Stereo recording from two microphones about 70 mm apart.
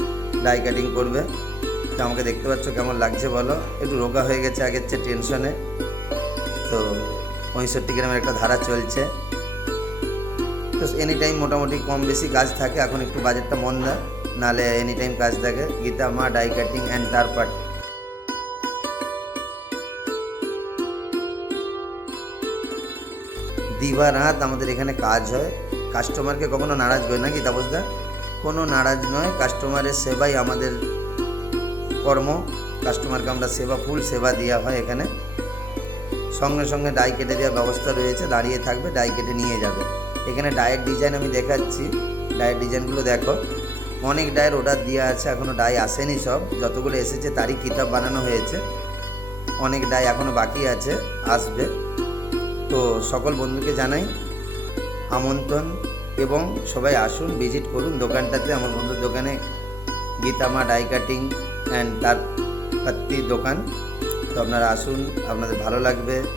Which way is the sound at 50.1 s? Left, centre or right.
Right.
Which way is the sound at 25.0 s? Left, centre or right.
Right.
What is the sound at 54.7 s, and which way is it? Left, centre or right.
Music, right.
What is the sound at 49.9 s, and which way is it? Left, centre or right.
Speech, right.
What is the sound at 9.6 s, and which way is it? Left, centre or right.
Music, right.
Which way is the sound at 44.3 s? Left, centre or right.
Right.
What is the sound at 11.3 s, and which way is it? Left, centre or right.
Speech, right.